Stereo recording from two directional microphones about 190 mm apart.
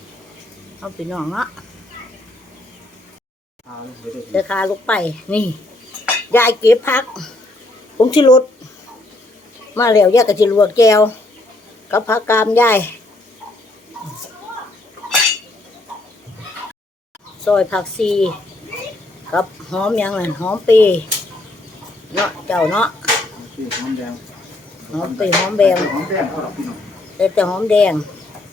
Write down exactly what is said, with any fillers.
เอาไปน้องเนาะเดี๋ยวขาลงไปนี่ยายเก็บพักผมชิลุดมาแล้วยายกะจิลวกแก้วกับผักกามยายซอยผักซีกับหอมยังไงหอมปีเนาะเจ้าเนาะหอมปีหอมแดงแต่แต่หอมแดง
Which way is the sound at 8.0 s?
25° left (ahead or behind).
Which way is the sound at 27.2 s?
5° left (ahead or behind).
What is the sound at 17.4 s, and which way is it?
Speech, 5° left (ahead or behind).